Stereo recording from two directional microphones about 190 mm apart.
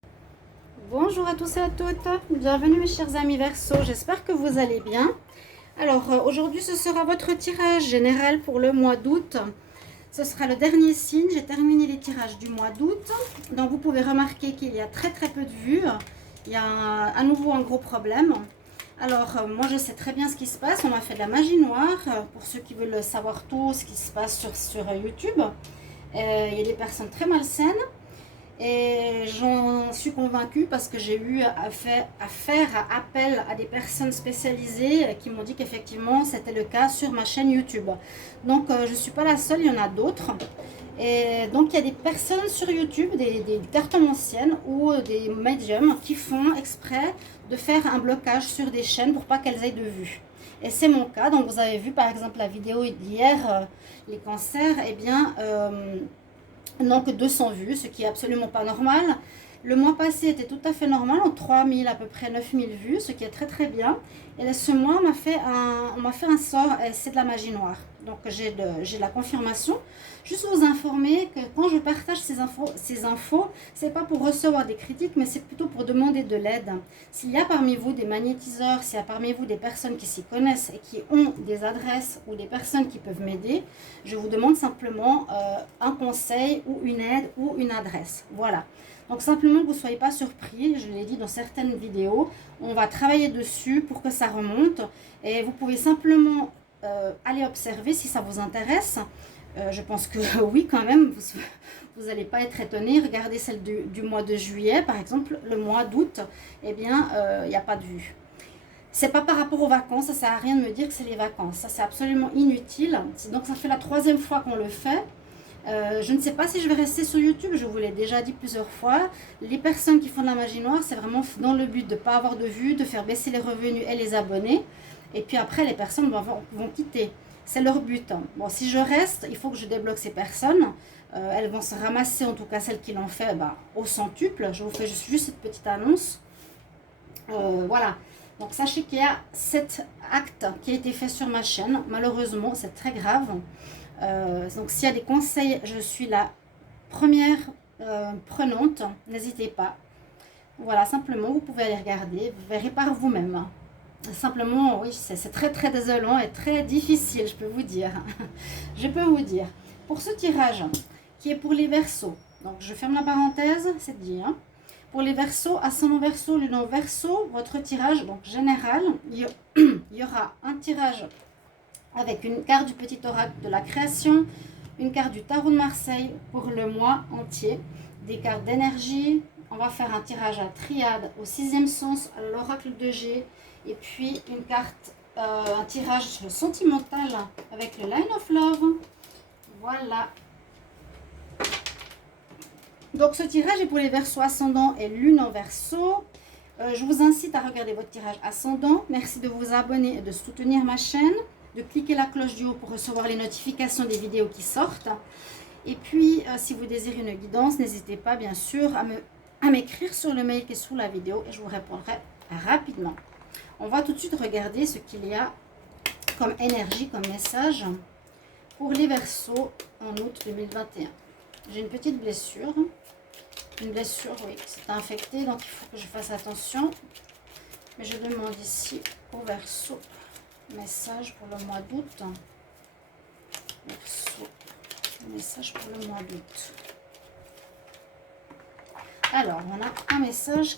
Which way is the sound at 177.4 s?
40° right (ahead or behind).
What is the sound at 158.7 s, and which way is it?
A woman's voice, 35° right (ahead or behind).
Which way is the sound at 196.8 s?
40° right (ahead or behind).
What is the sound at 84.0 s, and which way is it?
Speech, 45° right (ahead or behind).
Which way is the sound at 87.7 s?
50° right (ahead or behind).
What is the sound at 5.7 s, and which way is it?
A woman's voice, 50° right (ahead or behind).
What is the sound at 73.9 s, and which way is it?
A woman's voice, 45° right (ahead or behind).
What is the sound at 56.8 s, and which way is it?
A woman's voice, 45° right (ahead or behind).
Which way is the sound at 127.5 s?
45° right (ahead or behind).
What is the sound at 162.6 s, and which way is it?
A woman's voice, 45° right (ahead or behind).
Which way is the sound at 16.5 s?
55° right (ahead or behind).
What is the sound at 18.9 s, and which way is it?
A woman's voice, 55° right (ahead or behind).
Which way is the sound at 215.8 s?
45° right (ahead or behind).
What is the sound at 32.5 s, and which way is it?
A woman's voice, 50° right (ahead or behind).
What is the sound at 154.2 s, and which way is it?
A woman's voice, 40° right (ahead or behind).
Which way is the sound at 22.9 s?
40° right (ahead or behind).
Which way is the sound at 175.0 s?
40° right (ahead or behind).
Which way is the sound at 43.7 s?
40° right (ahead or behind).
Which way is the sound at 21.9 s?
50° right (ahead or behind).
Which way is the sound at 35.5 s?
45° right (ahead or behind).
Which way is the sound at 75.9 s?
50° right (ahead or behind).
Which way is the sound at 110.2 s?
45° right (ahead or behind).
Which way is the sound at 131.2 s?
45° right (ahead or behind).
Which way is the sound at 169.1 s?
50° right (ahead or behind).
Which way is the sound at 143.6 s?
45° right (ahead or behind).